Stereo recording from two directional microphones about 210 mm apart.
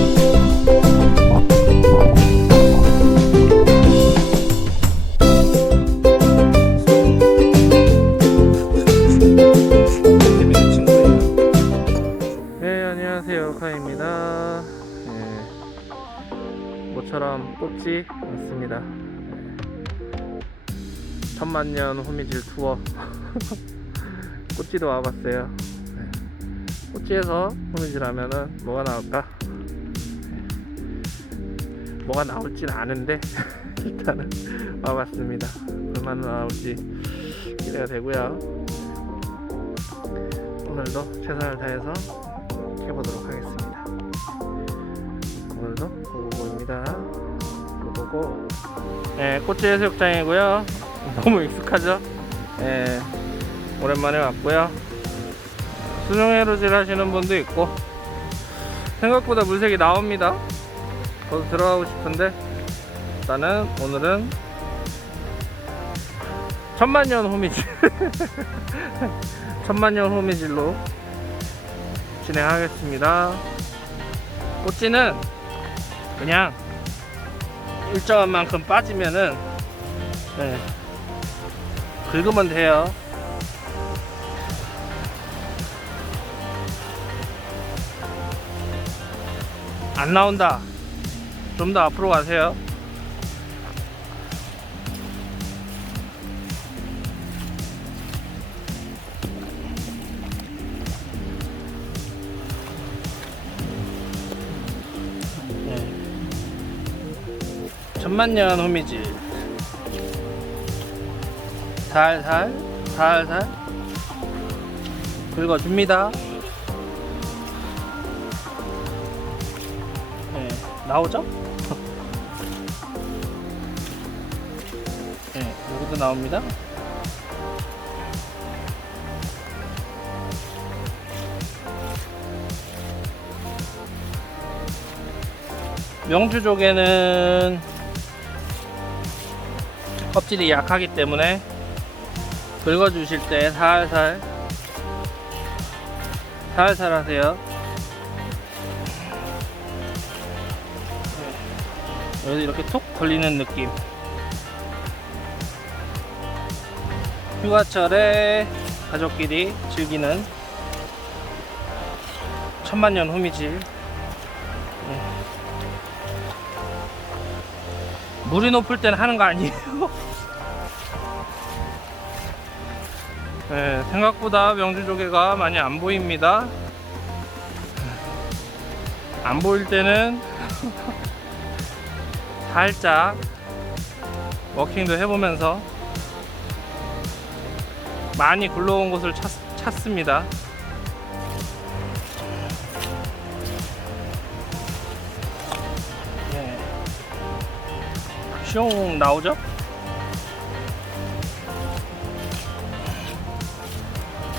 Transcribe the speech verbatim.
카입니다. 네, 모처럼 꽃이 왔습니다. 네, 천만년 호미질 투어 꽃지도 와봤어요. 네, 꽃지에서 호미질 하면은 뭐가 나올까? 네, 뭐가 나올진 않은데 일단은 와봤습니다. 얼마나 나올지 기대가 되고요. 오늘도 최선을 다해서 해보도록 하겠습니다. 오늘도 고고고입니다. 고고고. 네, 꽃지 해수욕장이고요. 너무 익숙하죠? 네, 오랜만에 왔고요. 수중해루질 하시는 분도 있고 생각보다 물색이 나옵니다. 저도 들어가고 싶은데 일단은 오늘은 천만년 호미질 천만년 호미질로 진행하겠습니다. 꽃지는 그냥 일정한 만큼 빠지면은 네, 긁으면 돼요. 안 나온다. 좀 더 앞으로 가세요. 천만년 호미질 살살 살살 긁어줍니다. 네, 나오죠? 네, 여기도 나옵니다. 명주족에는 껍질이 약하기 때문에 긁어주실 때 살살 살살 하세요. 여기서 이렇게 톡 걸리는 느낌. 휴가철에 가족끼리 즐기는 천만년 호미질. 물이 높을 때는 하는 거 아니에요. 네, 생각보다 명주조개가 많이 안 보입니다. 안 보일 때는 살짝 워킹도 해보면서 많이 굴러온 곳을 찾, 찾습니다. 슝 나오죠?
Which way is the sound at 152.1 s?
5° right (ahead or behind).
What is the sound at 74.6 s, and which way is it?
Speech, centre (ahead or behind).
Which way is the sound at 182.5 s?
Centre (ahead or behind).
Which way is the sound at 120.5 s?
5° right (ahead or behind).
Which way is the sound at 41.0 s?
15° left (ahead or behind).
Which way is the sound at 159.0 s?
Centre (ahead or behind).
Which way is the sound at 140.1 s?
5° right (ahead or behind).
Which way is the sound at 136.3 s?
5° right (ahead or behind).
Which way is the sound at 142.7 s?
5° right (ahead or behind).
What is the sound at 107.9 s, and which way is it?
Speech, 5° right (ahead or behind).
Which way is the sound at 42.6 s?
15° left (ahead or behind).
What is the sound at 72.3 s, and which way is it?
Speech, 5° right (ahead or behind).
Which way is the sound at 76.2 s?
Centre (ahead or behind).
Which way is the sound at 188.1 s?
Centre (ahead or behind).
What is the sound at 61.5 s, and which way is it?
Speech, centre (ahead or behind).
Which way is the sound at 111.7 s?
5° right (ahead or behind).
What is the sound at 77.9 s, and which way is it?
Speech, centre (ahead or behind).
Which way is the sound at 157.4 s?
Centre (ahead or behind).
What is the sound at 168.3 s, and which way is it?
Speech, centre (ahead or behind).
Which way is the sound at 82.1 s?
Centre (ahead or behind).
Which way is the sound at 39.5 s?
Centre (ahead or behind).